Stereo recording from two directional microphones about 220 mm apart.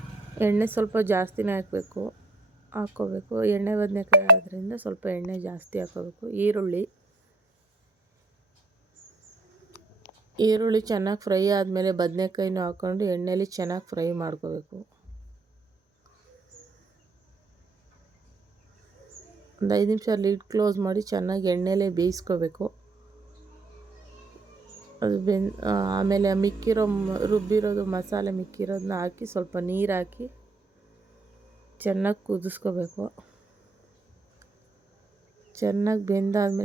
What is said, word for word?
ಎಣ್ಣೆ ಸ್ವಲ್ಪ ಜಾಸ್ತಿನೇ ಹಾಕಬೇಕು ಹಾಕ್ಕೋಬೇಕು ಎಣ್ಣೆ ಬದನೆಕಾಯಿ ಆದ್ದರಿಂದ ಸ್ವಲ್ಪ ಎಣ್ಣೆ ಜಾಸ್ತಿ ಹಾಕ್ಕೋಬೇಕು. ಈರುಳ್ಳಿ ಈರುಳ್ಳಿ ಚೆನ್ನಾಗಿ ಫ್ರೈ ಆದಮೇಲೆ ಬದನೆಕಾಯಿನೂ ಹಾಕ್ಕೊಂಡು ಎಣ್ಣೆಲಿ ಚೆನ್ನಾಗಿ ಫ್ರೈ ಮಾಡ್ಕೋಬೇಕು. ಒಂದು ಐದು ನಿಮಿಷ ಲಿಡ್ ಕ್ಲೋಸ್ ಮಾಡಿ ಚೆನ್ನಾಗಿ ಎಣ್ಣೆಲೇ ಬೇಯಿಸ್ಕೋಬೇಕು. ಅದು ಬೆಂದು ಆಮೇಲೆ ಮಿಕ್ಕಿರೋ ರುಬ್ಬಿರೋದು ಮಸಾಲೆ ಮಿಕ್ಕಿರೋದನ್ನ ಹಾಕಿ ಸ್ವಲ್ಪ ನೀರು ಹಾಕಿ ಚೆನ್ನಾಗಿ ಕುದಿಸ್ಕೋಬೇಕು. ಚೆನ್ನಾಗಿ ಬೆಂದಾದ್ಮೇಲೆ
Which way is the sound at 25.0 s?
15° right (ahead or behind).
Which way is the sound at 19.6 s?
15° right (ahead or behind).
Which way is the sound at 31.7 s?
10° right (ahead or behind).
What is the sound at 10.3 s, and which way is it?
Speech, 20° right (ahead or behind).